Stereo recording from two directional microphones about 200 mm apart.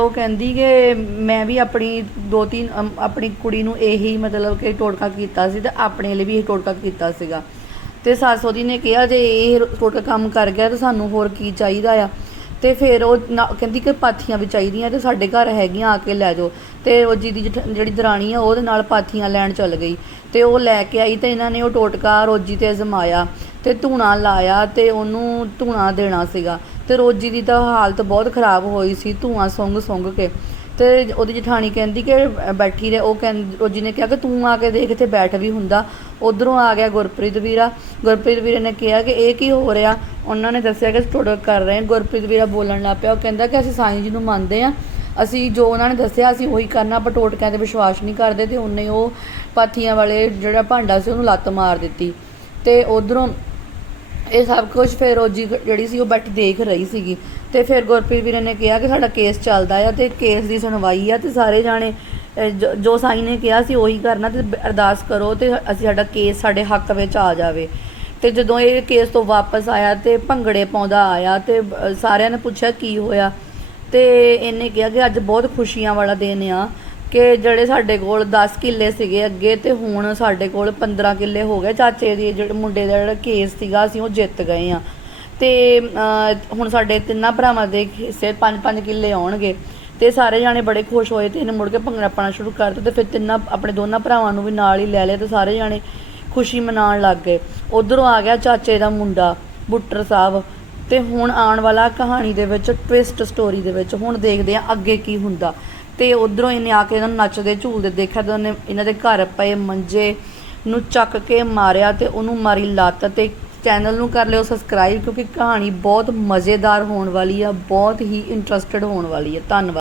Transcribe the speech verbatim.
ਉਹ ਕਹਿੰਦੀ ਕਿ ਮੈਂ ਵੀ ਆਪਣੀ ਦੋ ਤਿੰਨ ਆਪਣੀ ਕੁੜੀ ਨੂੰ ਇਹੀ ਮਤਲਬ ਕਿ ਟੋਟਕਾ ਕੀਤਾ ਸੀ ਤੇ ਆਪਣੇ ਲਈ ਵੀ ਇਹ ਟੋਟਕਾ ਕੀਤਾ ਸੀਗਾ। ਤੇ ਸੱਸ ਉਹਦੀ ਨੇ ਕਿਹਾ ਜੇ ਇਹ ਟੋਟਕਾ ਕੰਮ ਕਰ ਗਿਆ ਤਾਂ ਸਾਨੂੰ ਹੋਰ ਕੀ ਚਾਹੀਦਾ ਆ। ਤੇ ਫਿਰ ਉਹ ਕਹਿੰਦੀ ਕਿ ਪਾਥੀਆਂ ਵੀ ਚਾਹੀਦੀਆਂ ਤੇ ਸਾਡੇ ਘਰ ਹੈਗੀਆਂ ਆ ਕੇ ਲੈ ਜਾਓ। ਤੇ ਉਹ ਜਿਹਦੀ ਜਿਹੜੀ ਦਰਾਣੀ ਆ ਉਹਦੇ ਨਾਲ ਪਾਥੀਆਂ ਲੈਣ ਚੱਲ ਗਈ ਤੇ ਉਹ ਲੈ ਕੇ ਆਈ ਤੇ ਇਹਨਾਂ ਨੇ ਉਹ ਟੋਟਕਾ ਰੋਜੀ ਤੇ ਅਜ਼ਮਾਇਆ ਤੇ ਧੂਣਾ ਲਾਇਆ ਤੇ ਉਹਨੂੰ ਧੂਣਾ ਦੇਣਾ ਸੀਗਾ। ਤੇ ਰੋਜੀ ਦੀ ਤਾਂ ਹਾਲਤ ਬਹੁਤ ਖਰਾਬ ਹੋਈ ਸੀ ਧੂਆਂ ਸੁੰਘ ਸੁੰਘ ਕੇ। ਤੇ ਉਹਦੀ ਜਠਾਣੀ ਕਹਿੰਦੀ ਕਿ ਬੈਠੀ ਰਹੇ। ਉਹ ਕਹਿੰਦੀ ਰੋਜੀ ਨੇ ਕਿਹਾ ਕਿ ਤੂੰ ਆ ਕੇ ਦੇਖ ਇੱਥੇ ਬੈਠ ਵੀ ਹੁੰਦਾ। ਉੱਧਰੋਂ ਆ ਗਿਆ ਗੁਰਪ੍ਰੀਤ ਵੀਰਾ। ਗੁਰਪ੍ਰੀਤ ਵੀਰੇ ਨੇ ਕਿਹਾ ਕਿ ਇਹ ਕੀ ਹੋ ਰਿਹਾ। ਉਹਨਾਂ ਨੇ ਦੱਸਿਆ ਕਿ ਅਸੀਂ ਟੋਟਕਾ ਕਰ ਰਹੇ ਹਾਂ। ਗੁਰਪ੍ਰੀਤ ਵੀਰਾ ਬੋਲਣ ਲੱਗ ਪਿਆ। ਉਹ ਕਹਿੰਦਾ ਕਿ ਅਸੀਂ ਸਾਈਂ ਜੀ ਨੂੰ ਮੰਨਦੇ ਹਾਂ, ਅਸੀਂ ਜੋ ਉਹਨਾਂ ਨੇ ਦੱਸਿਆ ਅਸੀਂ ਉਹੀ ਕਰਨਾ, ਆਪਾਂ ਟੋਟਕਿਆਂ 'ਤੇ ਵਿਸ਼ਵਾਸ ਨਹੀਂ ਕਰਦੇ। ਅਤੇ ਉਹਨੇ ਉਹ ਪਾਥੀਆਂ ਵਾਲੇ ਜਿਹੜਾ ਭਾਂਡਾ ਸੀ ਉਹਨੂੰ ਲੱਤ ਮਾਰ ਦਿੱਤੀ। ਅਤੇ ਉੱਧਰੋਂ ਇਹ ਸਭ ਕੁਛ ਫਿਰ ਰੋਜੀ ਜਿਹੜੀ ਸੀ ਉਹ ਬੈਠੀ ਦੇਖ ਰਹੀ ਸੀਗੀ। ਅਤੇ ਫਿਰ ਗੁਰਪ੍ਰੀਤ ਵੀਰੇ ਨੇ ਕਿਹਾ ਕਿ ਸਾਡਾ ਕੇਸ ਚੱਲਦਾ ਆ ਅਤੇ ਕੇਸ ਦੀ ਸੁਣਵਾਈ ਆ ਅਤੇ ਸਾਰੇ ਜਾਣੇ ਜੋ ਸਾਈਂ ਨੇ ਕਿਹਾ ਸੀ ਉਹੀ ਕਰਨਾ ਅਤੇ ਅਰਦਾਸ ਕਰੋ ਅਤੇ ਅਸੀਂ ਸਾਡਾ ਕੇਸ ਸਾਡੇ ਹੱਕ ਵਿੱਚ ਆ ਜਾਵੇ। ਅਤੇ ਜਦੋਂ ਇਹ ਕੇਸ ਤੋਂ ਵਾਪਸ ਆਇਆ ਅਤੇ ਭੰਗੜੇ ਪਾਉਂਦਾ ਆਇਆ ਅਤੇ ਸਾਰਿਆਂ ਨੇ ਪੁੱਛਿਆ ਕੀ ਹੋਇਆ। ਅਤੇ ਇਹਨੇ ਕਿਹਾ ਕਿ ਅੱਜ ਬਹੁਤ ਖੁਸ਼ੀਆਂ ਵਾਲਾ ਦਿਨ ਆ ਕਿ ਜਿਹੜੇ ਸਾਡੇ ਕੋਲ ਦਸ ਕਿੱਲੇ ਸੀਗੇ ਅੱਗੇ ਅਤੇ ਹੁਣ ਸਾਡੇ ਕੋਲ ਪੰਦਰਾਂ ਕਿੱਲੇ ਹੋ ਗਏ। ਚਾਚੇ ਦੀ ਜਿਹੜੇ ਮੁੰਡੇ ਦਾ ਜਿਹੜਾ ਕੇਸ ਸੀਗਾ ਅਸੀਂ ਉਹ ਜਿੱਤ ਗਏ ਹਾਂ ਅਤੇ ਹੁਣ ਸਾਡੇ ਤਿੰਨਾਂ ਭਰਾਵਾਂ ਦੇ ਹਿੱਸੇ ਪੰਜ ਪੰਜ ਕਿੱਲੇ ਆਉਣਗੇ। ਅਤੇ ਸਾਰੇ ਜਾਣੇ ਬੜੇ ਖੁਸ਼ ਹੋਏ ਅਤੇ ਇਹਨੇ ਮੁੜ ਕੇ ਭੰਗੜਾ ਪਾਉਣਾ ਸ਼ੁਰੂ ਕਰ ਦਿੱਤਾ ਅਤੇ ਫਿਰ ਤਿੰਨਾਂ ਆਪਣੇ ਦੋਨਾਂ ਭਰਾਵਾਂ ਨੂੰ ਵੀ ਨਾਲ ਹੀ ਲੈ ਲਿਆ ਅਤੇ ਸਾਰੇ ਜਾਣੇ ਖੁਸ਼ੀ ਮਨਾਉਣ ਲੱਗ ਗਏ। ਉੱਧਰੋਂ ਆ ਗਿਆ ਚਾਚੇ ਦਾ ਮੁੰਡਾ ਬੁੱਟਰ ਸਾਹਿਬ। ਅਤੇ ਹੁਣ ਆਉਣ ਵਾਲਾ ਕਹਾਣੀ ਦੇ ਵਿੱਚ ਟਵਿਸਟ ਸਟੋਰੀ ਦੇ ਵਿੱਚ ਹੁਣ ਦੇਖਦੇ ਹਾਂ ਅੱਗੇ ਕੀ ਹੁੰਦਾ। ਅਤੇ ਉੱਧਰੋਂ ਇਹਨੇ ਆ ਕੇ ਇਹਨਾਂ ਨੂੰ ਨੱਚਦੇ ਝੂਲਦੇ ਦੇਖਿਆ ਅਤੇ ਉਹਨੇ ਇਹਨਾਂ ਦੇ ਘਰ ਪਏ ਮੰਜੇ ਨੂੰ ਚੱਕ ਕੇ ਮਾਰਿਆ ਅਤੇ ਉਹਨੂੰ ਮਾਰੀ ਲੱਤ। ਅਤੇ ਚੈਨਲ ਨੂੰ ਕਰ ਲਿਓ ਸਬਸਕ੍ਰਾਈਬ ਕਿਉਂਕਿ ਕਹਾਣੀ ਬਹੁਤ ਮਜ਼ੇਦਾਰ ਹੋਣ ਵਾਲੀ ਆ, ਬਹੁਤ ਹੀ ਇੰਟਰਸਟਿਡ ਹੋਣ ਵਾਲੀ ਹੈ। ਧੰਨਵਾਦ।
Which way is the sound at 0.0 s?
10° right (ahead or behind).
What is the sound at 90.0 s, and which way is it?
A woman's voice, 10° right (ahead or behind).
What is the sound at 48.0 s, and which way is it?
A woman's voice, 20° right (ahead or behind).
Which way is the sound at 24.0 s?
15° right (ahead or behind).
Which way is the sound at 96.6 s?
5° right (ahead or behind).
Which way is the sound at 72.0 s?
10° right (ahead or behind).